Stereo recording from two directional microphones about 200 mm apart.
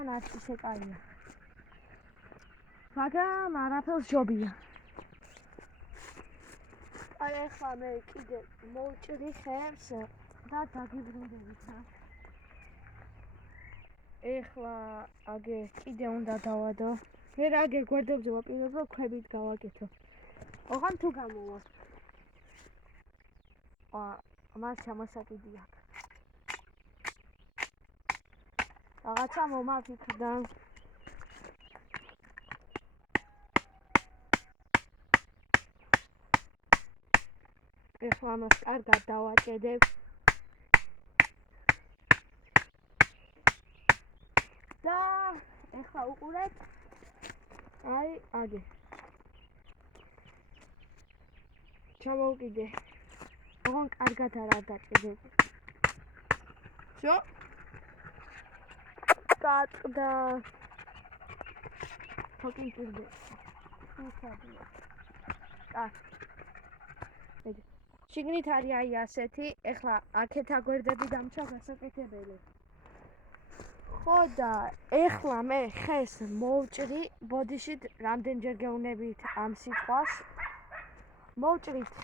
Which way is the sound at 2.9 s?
5° right (ahead or behind).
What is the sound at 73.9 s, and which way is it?
Oink, 40° right (ahead or behind).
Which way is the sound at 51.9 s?
40° right (ahead or behind).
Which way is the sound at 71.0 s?
20° left (ahead or behind).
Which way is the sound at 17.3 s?
35° right (ahead or behind).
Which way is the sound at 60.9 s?
30° left (ahead or behind).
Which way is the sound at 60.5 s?
15° left (ahead or behind).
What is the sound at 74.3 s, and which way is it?
Speech, 20° right (ahead or behind).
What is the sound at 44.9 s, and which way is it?
Speech, 35° right (ahead or behind).